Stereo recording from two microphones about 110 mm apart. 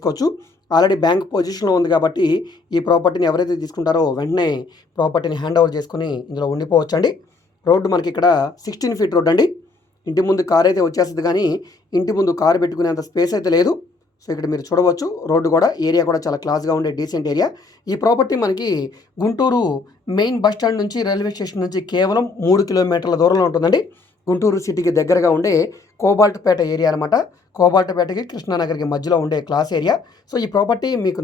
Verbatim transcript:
తీసుకోవచ్చు. Already bank పొజిషన్లో ఉంది కాబట్టి ఈ ప్రాపర్టీని ఎవరైతే తీసుకుంటారో వెంటనే ప్రాపర్టీని హ్యాండ్ ఓవర్ చేసుకుని ఇందులో ఉండిపోవచ్చు అండి. రోడ్డు మనకి ఇక్కడ సిక్స్టీన్ ఫీట్ రోడ్ అండి. ఇంటి ముందు కార్ అయితే వచ్చేస్తుంది కానీ ఇంటి ముందు కారు పెట్టుకునేంత స్పేస్ అయితే లేదు. సో ఇక్కడ మీరు చూడవచ్చు రోడ్డు కూడా, ఏరియా కూడా చాలా క్లాస్గా ఉండే డీసెంట్ ఏరియా. ఈ ప్రాపర్టీ మనకి గుంటూరు మెయిన్ బస్ స్టాండ్ నుంచి రైల్వే స్టేషన్ నుంచి కేవలం మూడు కిలోమీటర్ల దూరంలో ఉంటుందండి. గుంటూరు సిటీకి దగ్గరగా ఉండే కోబాల్ట్పేట ఏరియా అనమాట. కోబాల్ట్పేటకి కృష్ణానగర్కి మధ్యలో ఉండే క్లాస్ ఏరియా. సో ఈ ప్రాపర్టీ మీకు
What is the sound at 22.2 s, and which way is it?
Speech, 30° left (ahead or behind).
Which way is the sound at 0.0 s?
35° left (ahead or behind).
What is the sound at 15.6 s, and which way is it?
Speech, 35° left (ahead or behind).